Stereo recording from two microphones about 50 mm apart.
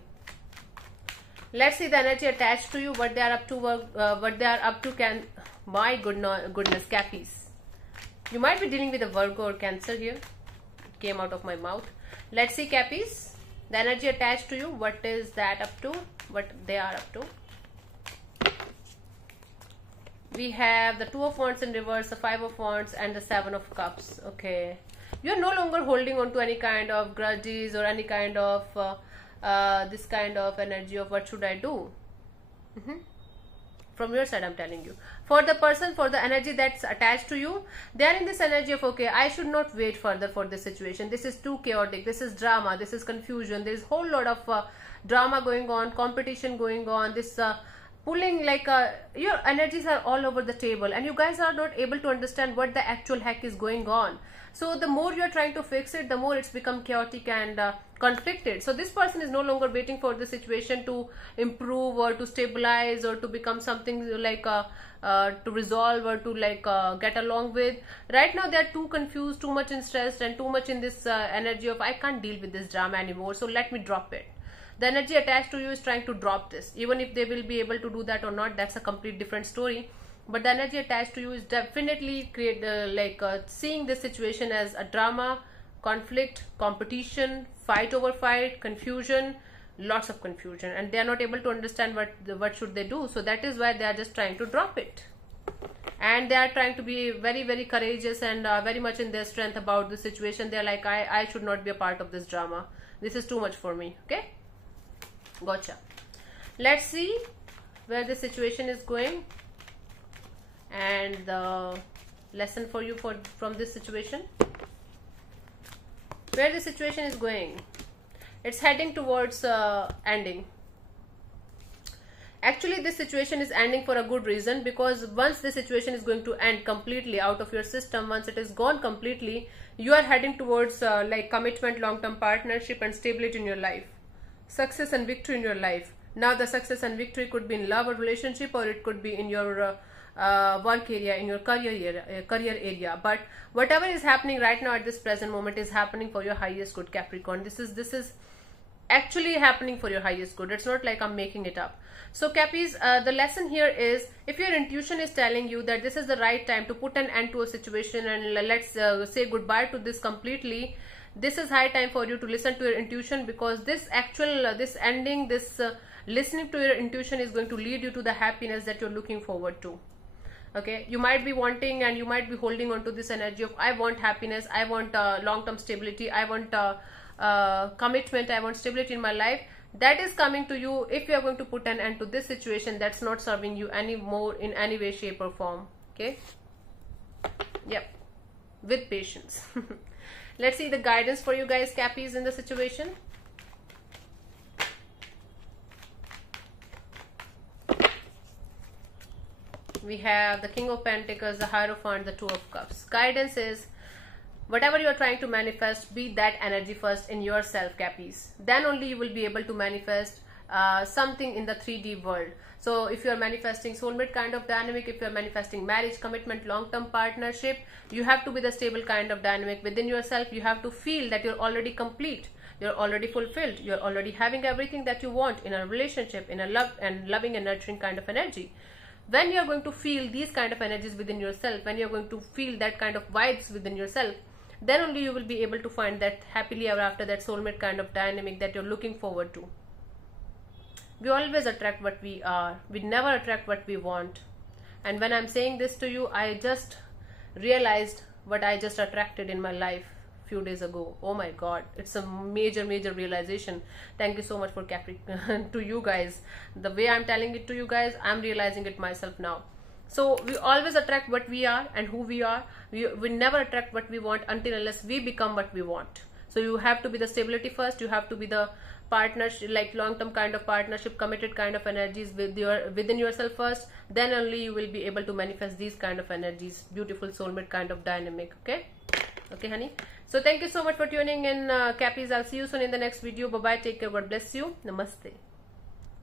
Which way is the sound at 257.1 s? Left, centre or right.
Right.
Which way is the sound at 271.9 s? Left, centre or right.
Right.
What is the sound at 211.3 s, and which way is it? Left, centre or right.
A woman's voice, left.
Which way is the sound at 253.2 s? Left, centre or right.
Centre.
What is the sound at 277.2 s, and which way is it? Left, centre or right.
Speech, centre.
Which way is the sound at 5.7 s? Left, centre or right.
Centre.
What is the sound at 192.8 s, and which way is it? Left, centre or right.
Speech, centre.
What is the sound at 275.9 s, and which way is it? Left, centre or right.
Speech, right.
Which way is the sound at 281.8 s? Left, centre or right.
Left.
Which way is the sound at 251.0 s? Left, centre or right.
Centre.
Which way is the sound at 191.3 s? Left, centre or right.
Centre.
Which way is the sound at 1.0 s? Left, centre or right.
Centre.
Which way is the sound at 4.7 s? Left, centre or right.
Left.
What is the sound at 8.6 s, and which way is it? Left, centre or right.
A woman's voice, left.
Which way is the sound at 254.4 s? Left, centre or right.
Centre.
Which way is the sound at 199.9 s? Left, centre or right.
Left.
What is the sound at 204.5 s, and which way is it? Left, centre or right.
A woman's voice, left.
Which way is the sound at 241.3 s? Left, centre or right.
Left.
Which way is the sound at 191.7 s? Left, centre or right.
Centre.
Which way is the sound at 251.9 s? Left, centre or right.
Centre.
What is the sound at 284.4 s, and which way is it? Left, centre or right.
Speech, left.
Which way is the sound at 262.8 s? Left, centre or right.
Right.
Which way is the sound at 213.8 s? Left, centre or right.
Left.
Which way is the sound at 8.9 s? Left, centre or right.
Centre.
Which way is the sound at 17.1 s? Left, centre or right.
Centre.